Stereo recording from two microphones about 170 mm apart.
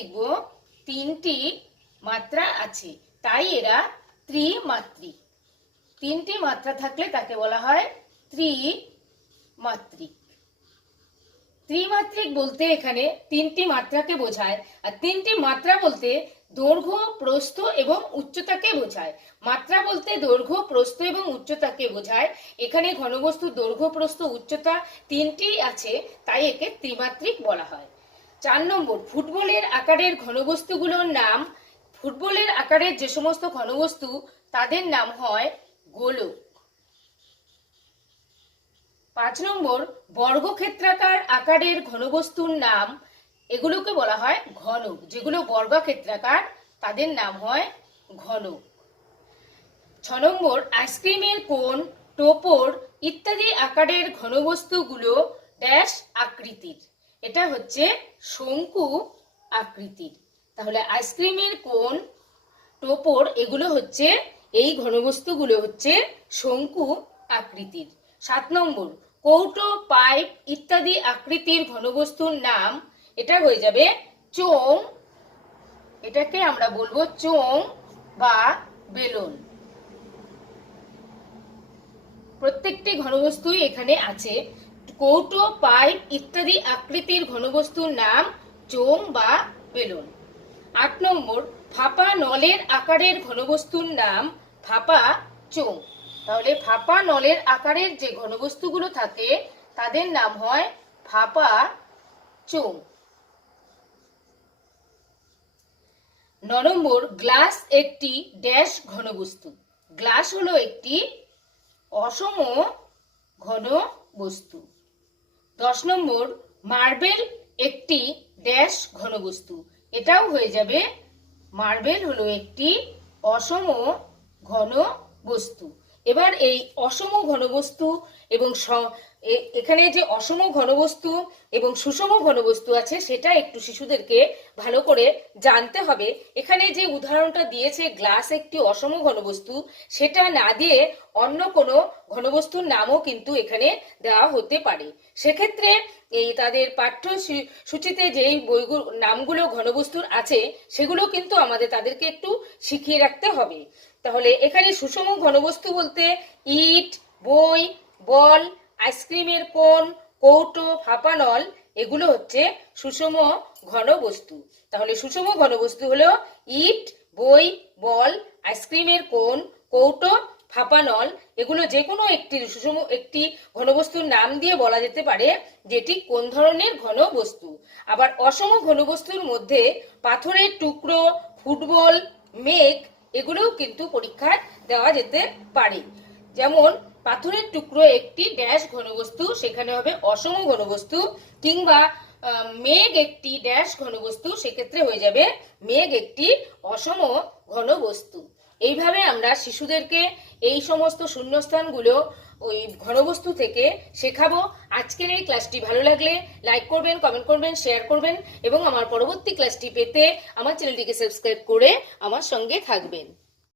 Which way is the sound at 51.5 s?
40° left (ahead or behind).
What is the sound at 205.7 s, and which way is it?
A woman's voice, 50° left (ahead or behind).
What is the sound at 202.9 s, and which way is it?
Speech, 60° left (ahead or behind).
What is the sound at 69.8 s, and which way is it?
A woman's voice, 20° left (ahead or behind).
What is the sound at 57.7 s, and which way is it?
A woman's voice, 20° left (ahead or behind).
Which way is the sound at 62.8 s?
35° left (ahead or behind).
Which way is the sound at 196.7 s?
45° left (ahead or behind).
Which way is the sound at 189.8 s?
55° left (ahead or behind).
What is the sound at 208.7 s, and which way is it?
A woman's voice, 50° left (ahead or behind).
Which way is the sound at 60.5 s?
20° left (ahead or behind).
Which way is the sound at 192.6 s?
20° left (ahead or behind).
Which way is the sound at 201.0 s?
45° left (ahead or behind).